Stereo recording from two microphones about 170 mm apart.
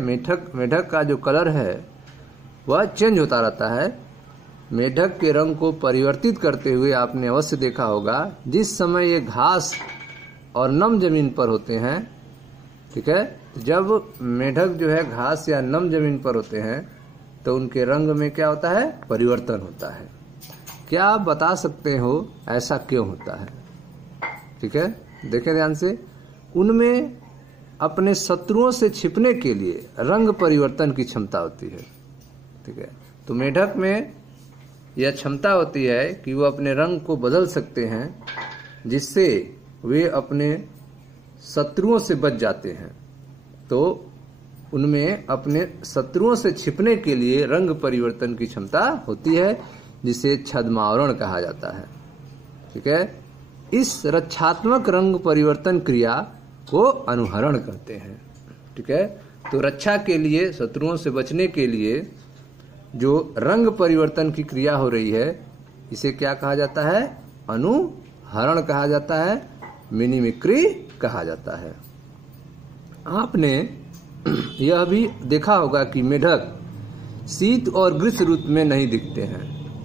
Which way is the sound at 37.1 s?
15° right (ahead or behind).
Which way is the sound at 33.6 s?
5° right (ahead or behind).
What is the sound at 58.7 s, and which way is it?
Speech, 5° right (ahead or behind).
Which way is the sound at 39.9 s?
20° right (ahead or behind).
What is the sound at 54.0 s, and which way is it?
Speech, 20° right (ahead or behind).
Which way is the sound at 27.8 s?
35° right (ahead or behind).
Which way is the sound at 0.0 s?
15° right (ahead or behind).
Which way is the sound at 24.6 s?
20° right (ahead or behind).